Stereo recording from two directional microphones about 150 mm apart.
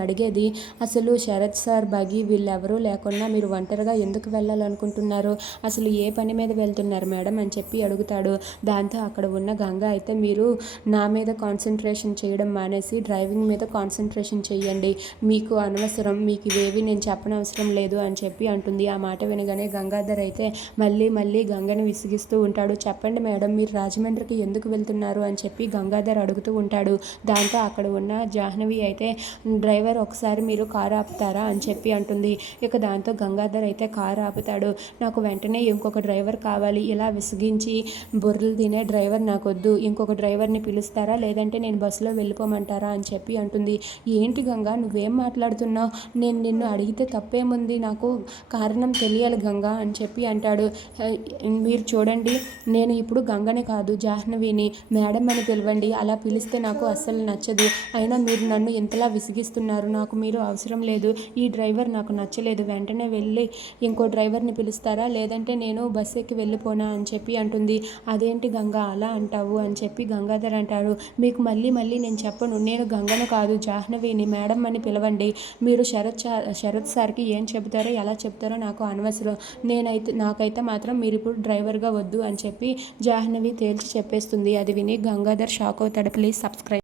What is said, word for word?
అడిగేది. అసలు శరత్ సార్, బగి వీళ్ళెవరూ లేకుండా మీరు ఒంటరిగా ఎందుకు వెళ్ళాలనుకుంటున్నారు, అసలు ఏ పని మీద వెళ్తున్నారు మేడం అని చెప్పి అడుగుతాడు. దాంతో అక్కడ ఉన్న గంగ అయితే మీరు నా మీద కాన్సన్ట్రేషన్ చేయడం మానేసి డ్రైవింగ్ మీద కాన్సన్ట్రేషన్ చేయండి, మీకు అనవసరం, మీకు ఇవేవి నేను చెప్పనవసరం లేదు అని చెప్పి అంటుంది. ఆ మాట వినగానే గంగాధర్ అయితే మళ్ళీ మళ్ళీ గంగని విసిగిస్తూ ఉంటాడు. చెప్పండి మేడం, మీరు రాజమండ్రికి ఎందుకు వెళ్తున్నారు అని చెప్పి గంగాధర్ అడుగుతూ ఉంటాడు. దాంతో అక్కడ ఉన్న జాహ్నవి అయితే డ్రైవర్ ఒకసారి మీరు కారు ఆపుతారా అని చెప్పి అంటుంది. ఇక దాంతో గంగాధర్ అయితే కారు ఆపుతాడు. నాకు వెంటనే ఇంకొక డ్రైవర్ కావాలి, ఇలా విసిగించి బుర్రలు తినే డ్రైవర్ నాకు వద్దు, ఇంకొక డ్రైవర్ని పిలుస్తారా లేదంటే నేను బస్సులో వెళ్ళిపోమంటారా అని చెప్పి అంటుంది. ఏంటి గంగా నువ్వేం మాట్లాడుతున్నావు, నేను నిన్ను అడిగితే తప్పేముంది, నాకు కారణం తెలియాలి గంగా అని చెప్పి అంటాడు. మీరు చూడండి, నేను ఇప్పుడు గంగని కాదు జాహ్నవిని, మేడం అని పిలవండి, అలా పిలిస్తే నాకు అస్సలు నచ్చదు, అయినా మీరు నన్ను ఇంతలా విసిగిస్తున్నారు, నాకు మీరు అవసరం లేదు, ఈ డ్రైవర్ నాకు నచ్చలేదు, వెంటనే వెళ్ళి ఇంకో డ్రైవర్ని పిలుస్తారా లేదంటే నేను బస్సు ఎక్కి వెళ్ళిపోనా అని చెప్పి అంటుంది. అదేంటి గంగా అలా అంటావు అని చెప్పి గంగాధర్ అంటాడు. మీకు మళ్ళీ మళ్ళీ నేను చెప్పను, నేను గంగను కాదు జాహ్నవిని, మేడం అని పిలవండి, మీరు శరత్ శరత్ సార్కి ఏం చెబుతారో ఎలా చెప్తారో నాకు అనవసరం, నేనైతే నాకైతే మాత్రం మీరు ఇప్పుడు డ్రైవర్గా వద్దు అని చెప్పి జాహ్నవి తేల్చి చెప్పేస్తుంది. అది విని గంగాధర్ షాక్ అవుతాడు. Please subscribe.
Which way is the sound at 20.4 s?
45° right (ahead or behind).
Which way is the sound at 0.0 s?
30° right (ahead or behind).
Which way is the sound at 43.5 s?
35° right (ahead or behind).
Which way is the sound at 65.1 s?
40° right (ahead or behind).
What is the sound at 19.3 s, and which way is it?
A woman's voice, 30° right (ahead or behind).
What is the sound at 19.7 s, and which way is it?
A woman's voice, 15° right (ahead or behind).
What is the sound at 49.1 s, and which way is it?
A woman's voice, 30° right (ahead or behind).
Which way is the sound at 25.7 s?
50° right (ahead or behind).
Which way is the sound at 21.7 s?
45° right (ahead or behind).